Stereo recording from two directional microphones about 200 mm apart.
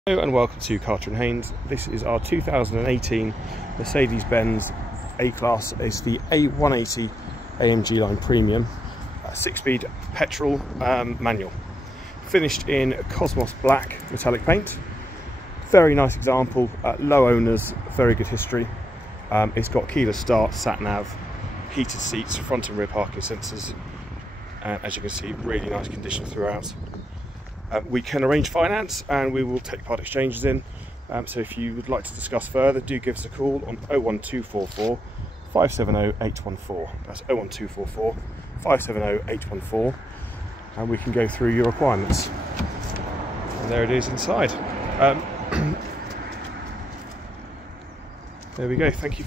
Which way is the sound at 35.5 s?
15° right (ahead or behind).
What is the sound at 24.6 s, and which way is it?
Speech, 5° right (ahead or behind).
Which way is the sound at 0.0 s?
Centre (ahead or behind).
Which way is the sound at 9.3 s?
10° left (ahead or behind).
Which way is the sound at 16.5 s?
10° left (ahead or behind).